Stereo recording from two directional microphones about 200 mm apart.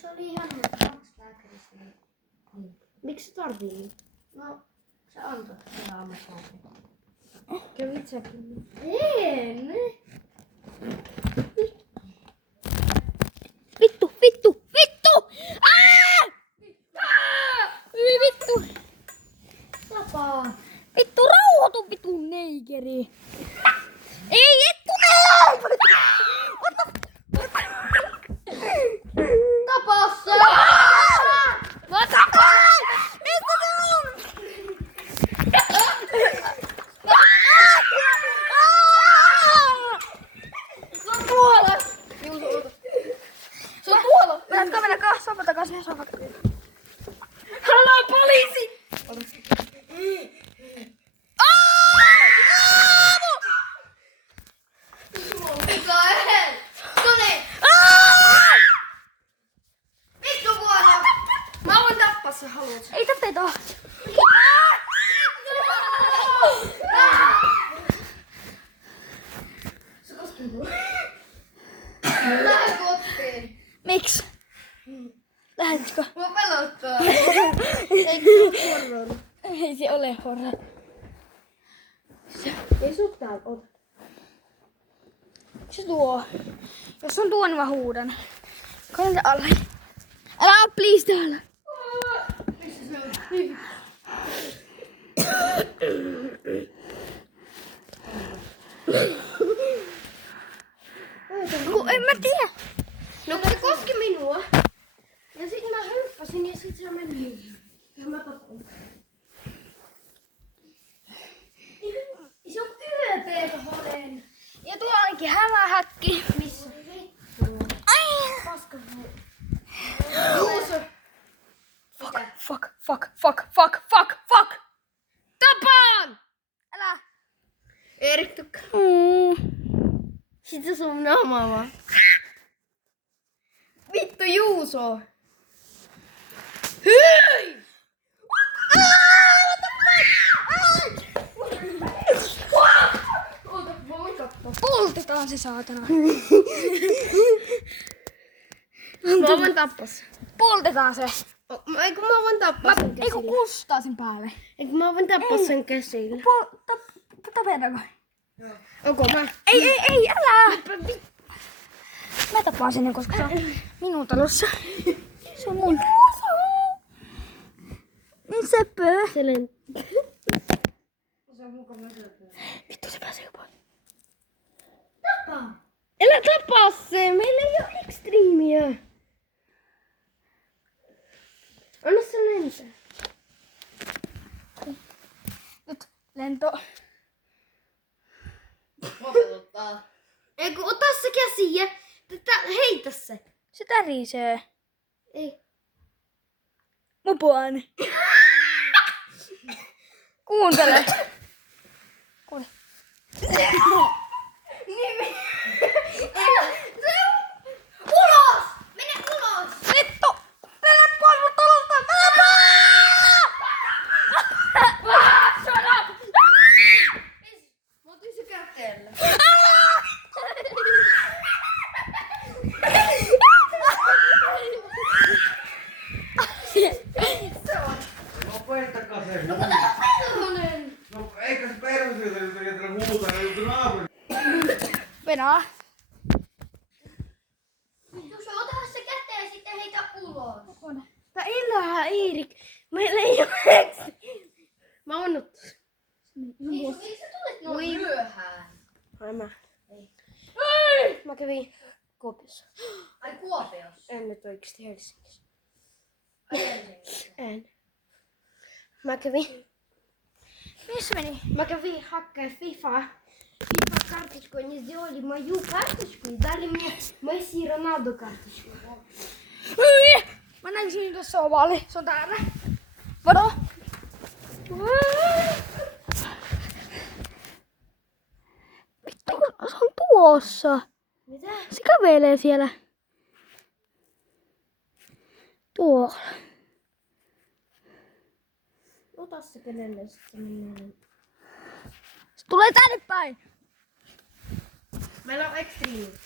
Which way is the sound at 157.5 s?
35° left (ahead or behind).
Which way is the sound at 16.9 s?
10° right (ahead or behind).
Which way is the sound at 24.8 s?
20° left (ahead or behind).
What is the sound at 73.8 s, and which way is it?
Sneeze, 25° left (ahead or behind).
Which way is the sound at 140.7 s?
25° left (ahead or behind).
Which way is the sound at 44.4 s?
20° right (ahead or behind).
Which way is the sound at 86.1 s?
10° left (ahead or behind).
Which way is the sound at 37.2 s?
15° right (ahead or behind).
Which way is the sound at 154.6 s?
70° left (ahead or behind).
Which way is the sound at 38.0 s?
10° right (ahead or behind).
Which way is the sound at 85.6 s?
30° left (ahead or behind).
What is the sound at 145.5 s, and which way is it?
Speech, 20° right (ahead or behind).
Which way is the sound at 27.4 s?
10° left (ahead or behind).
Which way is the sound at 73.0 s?
25° left (ahead or behind).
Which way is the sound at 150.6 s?
10° left (ahead or behind).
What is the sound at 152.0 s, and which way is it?
A woman's voice, 55° right (ahead or behind).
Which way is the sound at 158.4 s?
60° left (ahead or behind).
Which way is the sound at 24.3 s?
40° left (ahead or behind).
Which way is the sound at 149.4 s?
85° right.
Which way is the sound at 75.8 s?
25° left (ahead or behind).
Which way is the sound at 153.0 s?
15° left (ahead or behind).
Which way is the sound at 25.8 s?
20° left (ahead or behind).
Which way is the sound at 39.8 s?
15° left (ahead or behind).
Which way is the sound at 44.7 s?
5° right (ahead or behind).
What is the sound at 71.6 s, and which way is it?
Cough, 25° left (ahead or behind).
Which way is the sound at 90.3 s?
25° left (ahead or behind).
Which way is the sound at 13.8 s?
35° left (ahead or behind).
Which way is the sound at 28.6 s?
10° left (ahead or behind).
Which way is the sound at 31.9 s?
5° right (ahead or behind).